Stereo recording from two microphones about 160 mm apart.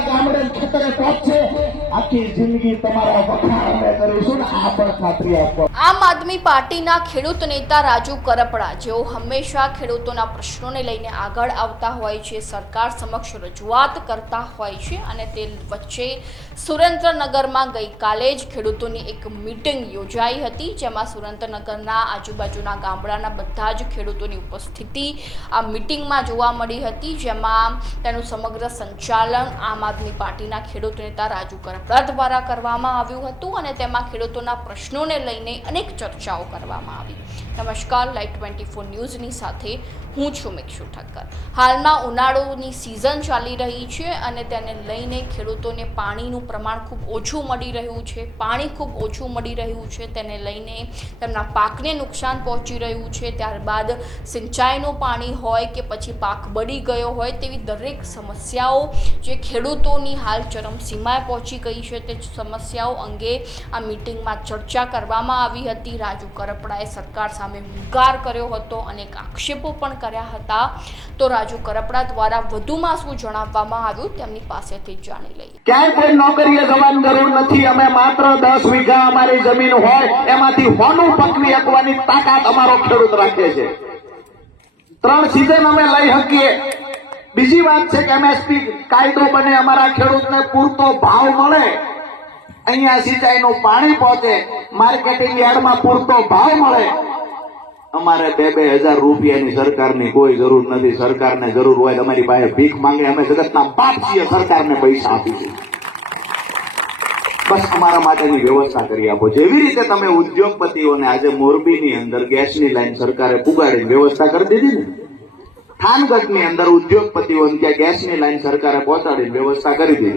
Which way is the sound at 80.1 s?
30° left (ahead or behind).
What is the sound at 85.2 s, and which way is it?
A man's voice, 90° right.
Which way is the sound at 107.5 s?
20° left (ahead or behind).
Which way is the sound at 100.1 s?
20° left (ahead or behind).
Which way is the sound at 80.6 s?
25° left (ahead or behind).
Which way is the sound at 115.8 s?
20° left (ahead or behind).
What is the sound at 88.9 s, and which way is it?
A man's voice, 20° left (ahead or behind).